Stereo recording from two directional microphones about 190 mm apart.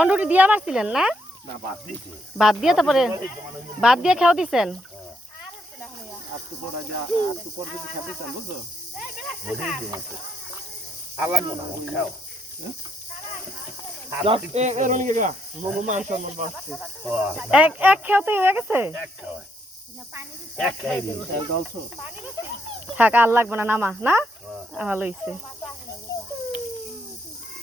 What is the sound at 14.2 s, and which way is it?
Speech, 30° right (ahead or behind).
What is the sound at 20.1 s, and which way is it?
Speech, 5° right (ahead or behind).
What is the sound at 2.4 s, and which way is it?
Speech, centre (ahead or behind).